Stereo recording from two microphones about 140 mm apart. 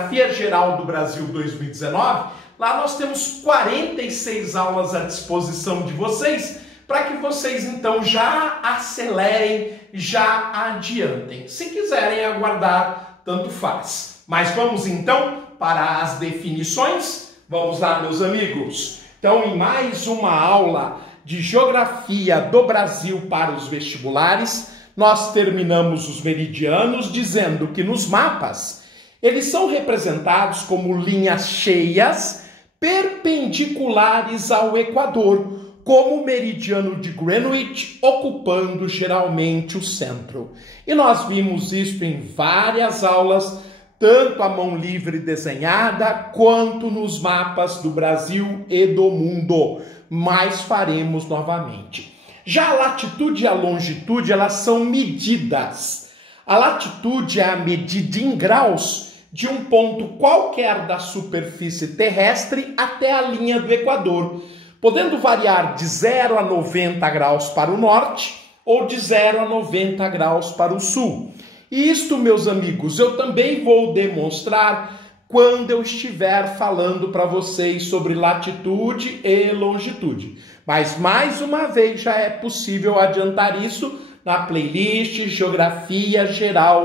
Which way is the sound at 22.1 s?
25° right (ahead or behind).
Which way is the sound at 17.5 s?
15° right (ahead or behind).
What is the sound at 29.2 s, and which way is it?
Speech, 35° right (ahead or behind).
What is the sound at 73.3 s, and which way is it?
Speech, 50° right (ahead or behind).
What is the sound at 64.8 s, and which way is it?
Speech, 40° right (ahead or behind).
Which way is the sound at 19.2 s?
90° right.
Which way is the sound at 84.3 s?
50° right (ahead or behind).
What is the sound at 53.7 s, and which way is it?
Speech, 20° right (ahead or behind).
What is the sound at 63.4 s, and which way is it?
Speech, 50° right (ahead or behind).